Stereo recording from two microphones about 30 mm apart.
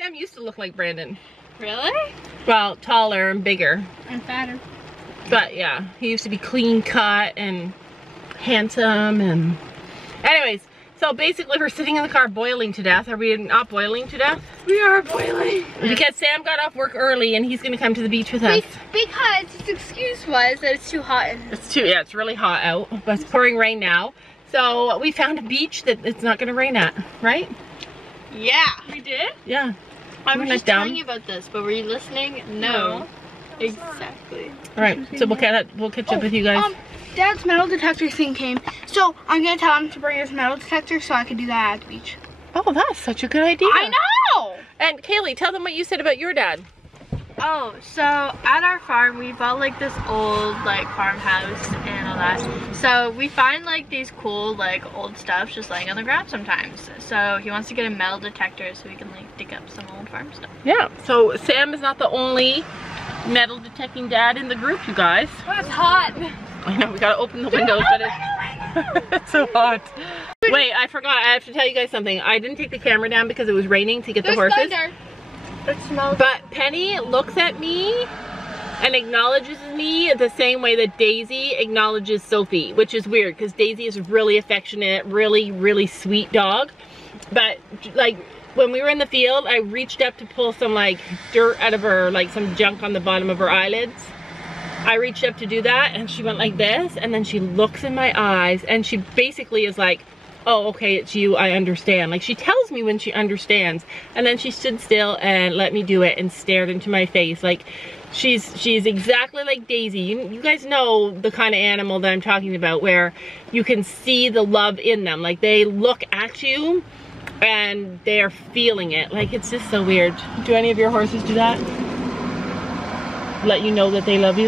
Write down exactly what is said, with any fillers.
Sam used to look like Brandon. Really? Well, taller and bigger. And fatter. But yeah, he used to be clean cut and handsome and... Anyways, so basically we're sitting in the car boiling to death. Are we not boiling to death? We are boiling. Because Sam got off work early and he's gonna come to the beach with us. Because his excuse was that it's too hot. It's too, yeah, it's really hot out, but it's pouring rain now. So we found a beach that it's not gonna rain at, right? Yeah. We did? Yeah. I was just telling you about this, but were you listening? No. no exactly. Alright, so we'll catch, we'll catch oh, up with you guys. Um, Dad's metal detector thing came, so I'm gonna tell him to bring his metal detector so I can do that at the beach. Oh, that's such a good idea. I know! And Kaylee, tell them what you said about your dad. Oh, so at our farm, we bought like this old like farmhouse and all that. So we find like these cool like old stuff just laying on the ground sometimes. So he wants to get a metal detector so we can like dig up some old farm stuff. Yeah, so Sam is not the only metal detecting dad in the group, you guys. Oh, it's hot. I know, we gotta open the windows, but it's, it's so hot. Wait, I forgot, I have to tell you guys something. I didn't take the camera down because it was raining to get There's the horses. Thunder. It smells. But Penny looks at me and acknowledges me the same way that Daisy acknowledges Sophie, which is weird because Daisy is a really affectionate, really, really sweet dog. But like when we were in the field, I reached up to pull some like dirt out of her, like some junk on the bottom of her eyelids. I reached up to do that and she went like this, and then she looks in my eyes and she basically is like, oh, okay, it's you, I understand. Like she tells me when she understands, and then she stood still and let me do it and stared into my face. Like she's she's exactly like Daisy. You, you guys know the kind of animal that I'm talking about, where you can see the love in them. Like they look at you and they're feeling it. Like it's just so weird. Do any of your horses do that? Let you know that they love you?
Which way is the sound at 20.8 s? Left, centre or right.
Centre.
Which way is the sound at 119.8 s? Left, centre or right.
Centre.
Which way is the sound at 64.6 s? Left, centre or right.
Centre.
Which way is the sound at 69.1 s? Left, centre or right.
Centre.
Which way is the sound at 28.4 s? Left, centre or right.
Left.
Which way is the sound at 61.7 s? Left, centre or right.
Centre.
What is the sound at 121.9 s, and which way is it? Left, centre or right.
Vehicle, right.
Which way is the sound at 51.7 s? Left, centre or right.
Centre.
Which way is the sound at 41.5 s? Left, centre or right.
Centre.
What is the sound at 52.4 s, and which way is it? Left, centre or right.
Speech, left.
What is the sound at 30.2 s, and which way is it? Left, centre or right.
Speech, left.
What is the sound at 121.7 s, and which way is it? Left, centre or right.
Vehicle, centre.